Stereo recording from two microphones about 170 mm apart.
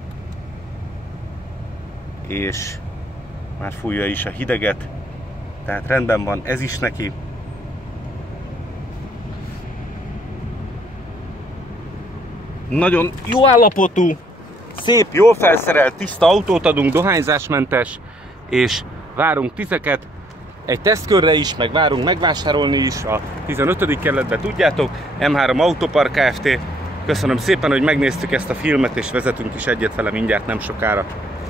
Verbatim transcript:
és már fújja is a hideget, tehát rendben van ez is neki. Nagyon jó állapotú, szép, jól felszerelt, tiszta autót adunk, dohányzásmentes, és várunk titeket egy tesztkörre is, meg várunk megvásárolni is a tizenötödik kerületben, tudjátok, M három Autopark Kft. Köszönöm szépen, hogy megnéztük ezt a filmet, és vezetünk is egyet vele mindjárt nem sokára.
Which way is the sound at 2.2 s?
15° left (ahead or behind).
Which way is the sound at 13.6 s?
55° left (ahead or behind).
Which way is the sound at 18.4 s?
Centre (ahead or behind).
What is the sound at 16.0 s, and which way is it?
Speech, 5° left (ahead or behind).